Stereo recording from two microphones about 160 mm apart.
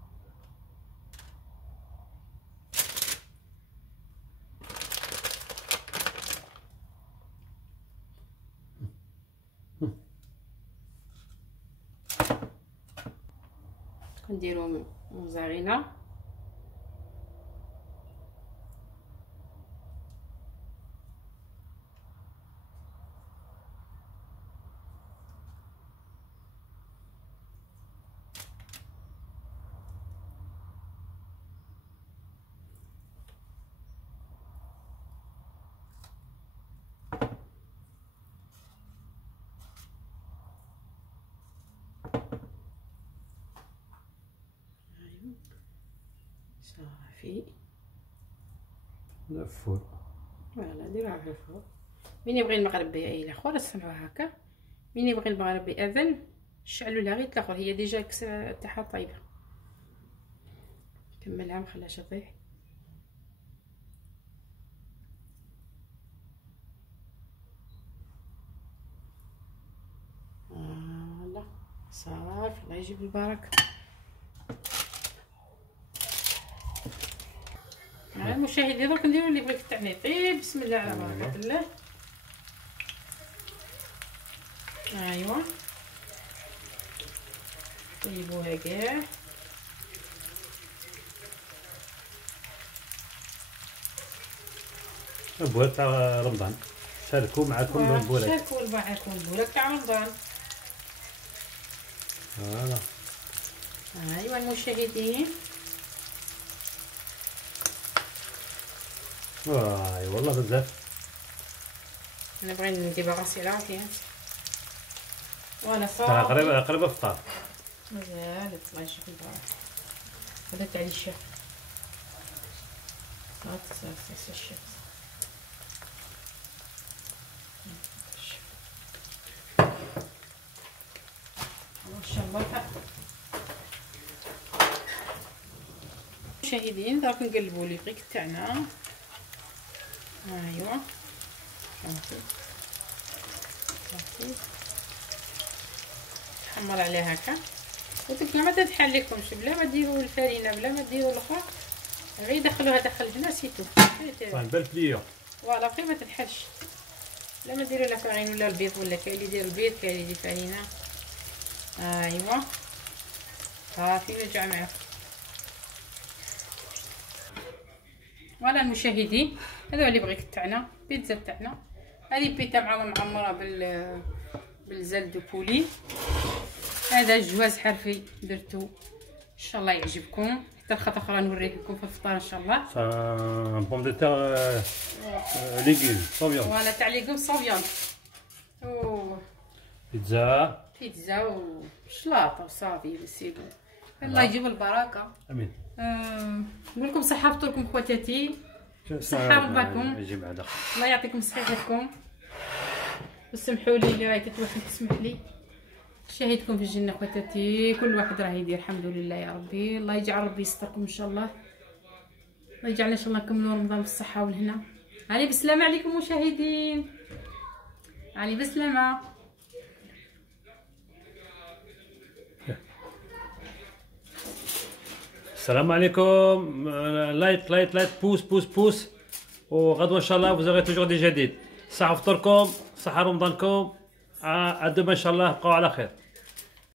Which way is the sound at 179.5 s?
90° left.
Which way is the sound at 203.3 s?
50° left (ahead or behind).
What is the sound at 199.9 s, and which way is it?
Speech, 5° left (ahead or behind).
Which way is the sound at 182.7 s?
15° left (ahead or behind).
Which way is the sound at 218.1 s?
90° left.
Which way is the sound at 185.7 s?
15° left (ahead or behind).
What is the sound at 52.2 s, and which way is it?
Speech, 40° left (ahead or behind).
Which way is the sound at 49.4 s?
20° left (ahead or behind).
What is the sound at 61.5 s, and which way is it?
Speech, 65° left (ahead or behind).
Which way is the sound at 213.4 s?
90° left.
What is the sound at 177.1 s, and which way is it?
A woman's voice, 80° left.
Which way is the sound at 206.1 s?
90° left.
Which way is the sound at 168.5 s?
60° left (ahead or behind).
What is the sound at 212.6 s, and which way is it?
Speech, 90° left.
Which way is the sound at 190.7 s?
65° left (ahead or behind).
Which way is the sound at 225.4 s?
Centre (ahead or behind).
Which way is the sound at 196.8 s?
80° left.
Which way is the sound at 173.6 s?
75° left (ahead or behind).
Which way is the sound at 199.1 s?
80° left.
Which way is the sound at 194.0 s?
65° left (ahead or behind).